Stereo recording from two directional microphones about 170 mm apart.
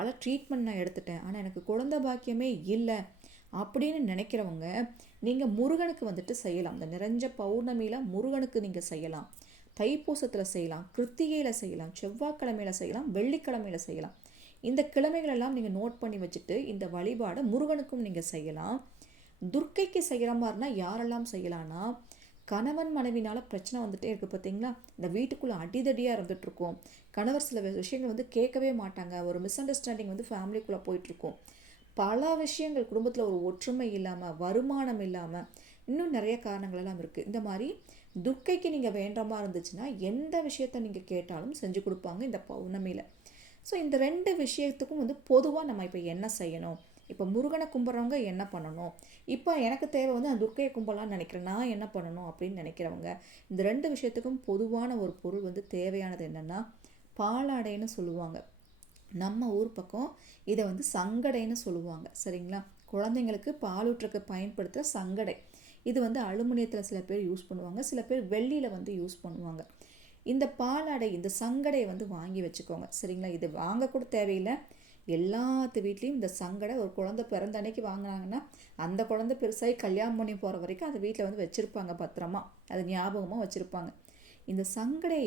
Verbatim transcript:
அதான் ட்ரீட்மெண்ட் நான் எடுத்துட்டேன், ஆனால் எனக்கு குழந்தை பாக்கியமே இல்லை அப்படின்னு நினைக்கிறவங்க நீங்கள் முருகனுக்கு வந்துட்டு செய்யலாம். இந்த நிறைஞ்ச பௌர்ணமியில் முருகனுக்கு நீங்கள் செய்யலாம், தைப்பூசத்தில் செய்யலாம், கிருத்திகையில் செய்யலாம், செவ்வாய்க்கிழமையில் செய்யலாம், வெள்ளிக்கிழமையில் செய்யலாம். இந்த கிழமைகளெல்லாம் நீங்கள் நோட் பண்ணி வச்சுட்டு இந்த வழிபாடை முருகனுக்கும் நீங்கள் செய்யலாம். துர்க்கைக்கு செய்கிற மாதிரினா யாரெல்லாம் செய்யலான்னா, கணவன் மனைவினால் பிரச்சனை வந்துட்டே இருக்குது பார்த்தீங்களா, இந்த வீட்டுக்குள்ளே அடிதடியாக இருந்துகிட்ருக்கோம், கணவர் சில விஷயங்கள் வந்து கேட்கவே மாட்டாங்க, ஒரு மிஸ் அண்டர்ஸ்டாண்டிங் வந்து ஃபேமிலிக்குள்ளே போயிட்டுருக்கோம், பல விஷயங்கள் குடும்பத்தில் ஒரு ஒற்றுமை இல்லாமல், வருமானம் இல்லாமல், இன்னும் நிறைய காரணங்களெல்லாம் இருக்குது. இந்த மாதிரி துர்க்கைக்கு நீங்கள் வேண்டாமா இருந்துச்சுன்னா எந்த விஷயத்த நீங்கள் கேட்டாலும் செஞ்சு கொடுப்பாங்க இந்த பௌர்ணமியில். ஸோ இந்த ரெண்டு விஷயத்துக்கும் வந்து பொதுவாக நம்ம இப்போ என்ன செய்யணும், இப்போ முருகனை கும்பிட்றவங்க என்ன பண்ணணும், இப்போ எனக்கு தேவை வந்து அந்த துர்க்கையை கும்பலான்னு நினைக்கிறேன், நான் என்ன பண்ணணும் அப்படின்னு நினைக்கிறவங்க, இந்த ரெண்டு விஷயத்துக்கும் பொதுவான ஒரு பொருள் வந்து தேவையானது என்னென்னா பாலாடைன்னு சொல்லுவாங்க. நம்ம ஊர் பக்கம் இதை வந்து சங்கடைன்னு சொல்லுவாங்க, சரிங்களா. குழந்தைங்களுக்கு பாலூற்றுக்கு பயன்படுத்துகிற சங்கடை. இது வந்து அலுமினியத்தில் சில பேர் யூஸ் பண்ணுவாங்க, சில பேர் வெள்ளியில் வந்து யூஸ் பண்ணுவாங்க. இந்த பாலாடை, இந்த சங்கடையை வந்து வாங்கி வச்சுக்கோங்க, சரிங்களா. இது வாங்கக்கூட தேவையில்லை, எல்லாத்து வீட்லேயும் இந்த சங்கடை ஒரு குழந்தை பிறந்த அன்னைக்கு வாங்கினாங்கன்னா அந்த குழந்தை பெருசாகி கல்யாணம் பண்ணி போகிற வரைக்கும் அந்த வீட்டில் வந்து வச்சுருப்பாங்க, பத்திரமா அது ஞாபகமாக வச்சுருப்பாங்க. இந்த சங்கடை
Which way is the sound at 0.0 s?
45° right (ahead or behind).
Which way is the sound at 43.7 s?
50° right (ahead or behind).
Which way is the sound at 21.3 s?
45° right (ahead or behind).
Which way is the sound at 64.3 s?
50° right (ahead or behind).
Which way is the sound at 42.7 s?
50° right (ahead or behind).